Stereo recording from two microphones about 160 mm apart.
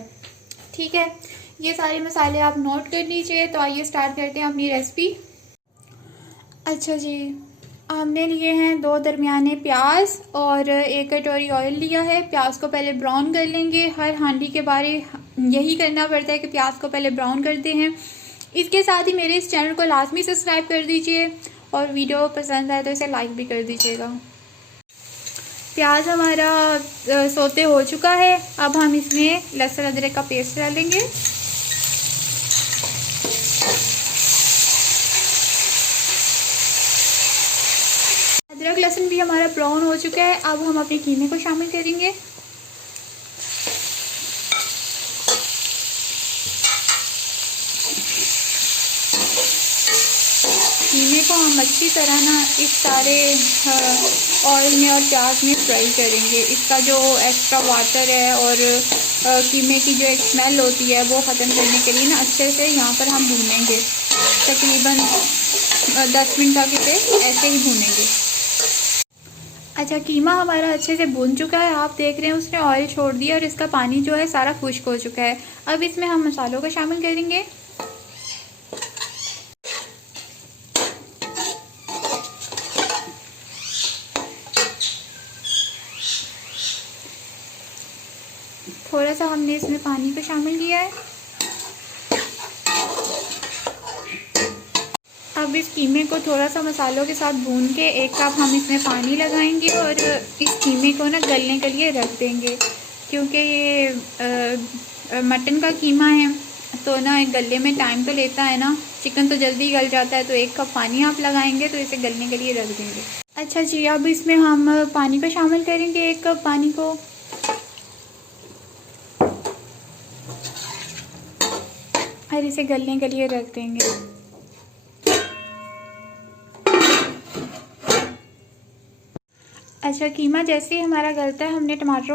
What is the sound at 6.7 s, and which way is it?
A woman's voice, 20° left (ahead or behind).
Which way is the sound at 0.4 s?
20° right (ahead or behind).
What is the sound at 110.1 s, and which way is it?
A woman's voice, 15° left (ahead or behind).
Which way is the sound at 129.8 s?
10° left (ahead or behind).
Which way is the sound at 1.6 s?
25° right (ahead or behind).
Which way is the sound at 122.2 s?
15° left (ahead or behind).